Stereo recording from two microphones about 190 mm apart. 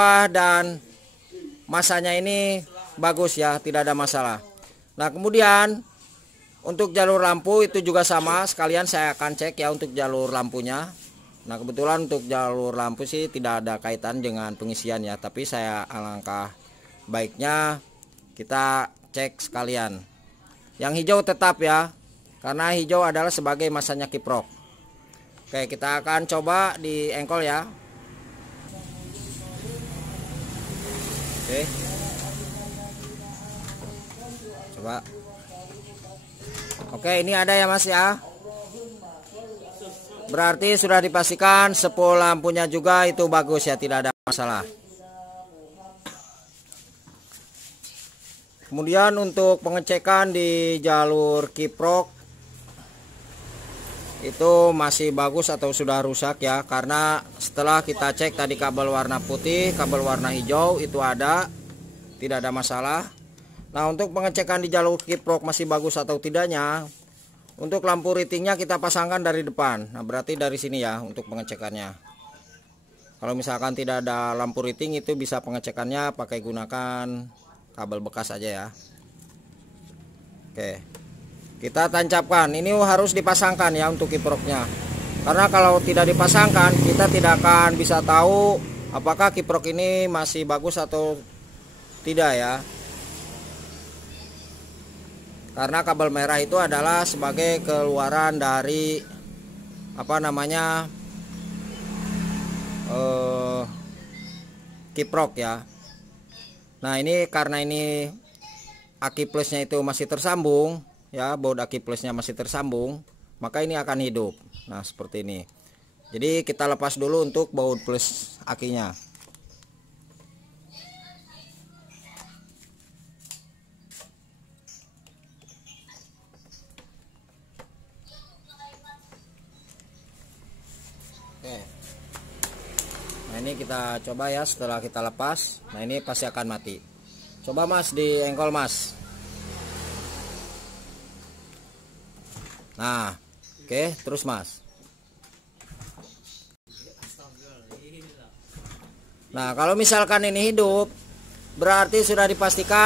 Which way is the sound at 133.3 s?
10° left (ahead or behind).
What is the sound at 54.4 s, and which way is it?
Speech, centre (ahead or behind).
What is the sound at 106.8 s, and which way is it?
Speech, 5° right (ahead or behind).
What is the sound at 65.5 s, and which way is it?
Speech, 10° left (ahead or behind).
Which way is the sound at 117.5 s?
25° left (ahead or behind).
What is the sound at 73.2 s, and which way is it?
Speech, centre (ahead or behind).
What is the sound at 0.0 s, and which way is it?
Speech, centre (ahead or behind).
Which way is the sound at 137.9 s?
30° right (ahead or behind).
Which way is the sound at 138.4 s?
Centre (ahead or behind).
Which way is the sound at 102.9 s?
Centre (ahead or behind).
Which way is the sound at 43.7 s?
Centre (ahead or behind).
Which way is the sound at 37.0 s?
10° left (ahead or behind).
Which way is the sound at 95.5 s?
5° left (ahead or behind).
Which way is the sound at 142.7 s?
5° right (ahead or behind).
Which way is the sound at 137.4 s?
50° right (ahead or behind).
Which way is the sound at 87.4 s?
5° right (ahead or behind).